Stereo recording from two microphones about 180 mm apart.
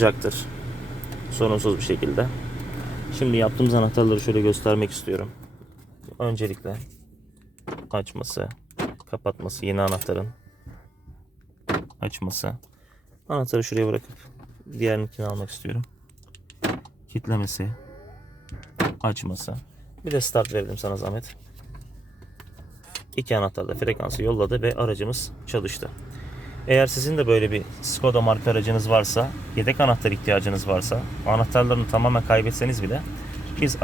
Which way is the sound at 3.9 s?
25° left (ahead or behind).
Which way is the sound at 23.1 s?
5° left (ahead or behind).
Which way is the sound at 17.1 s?
15° left (ahead or behind).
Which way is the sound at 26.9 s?
15° left (ahead or behind).